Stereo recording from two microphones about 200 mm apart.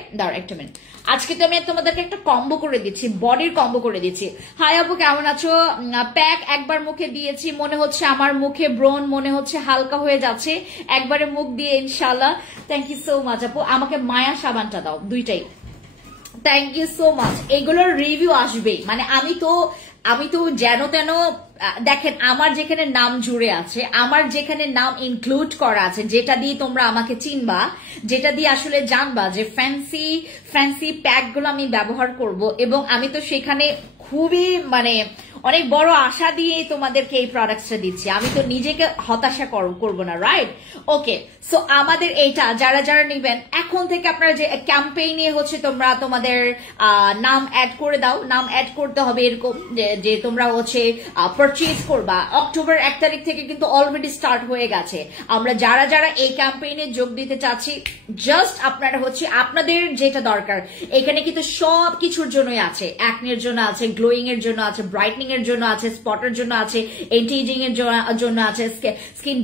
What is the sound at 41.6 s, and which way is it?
A woman's voice, 10° right (ahead or behind).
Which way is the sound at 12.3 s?
40° left (ahead or behind).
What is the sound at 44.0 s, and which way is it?
A woman's voice, 10° right (ahead or behind).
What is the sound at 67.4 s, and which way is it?
A woman's voice, 10° right (ahead or behind).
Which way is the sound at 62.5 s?
10° right (ahead or behind).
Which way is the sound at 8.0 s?
5° right (ahead or behind).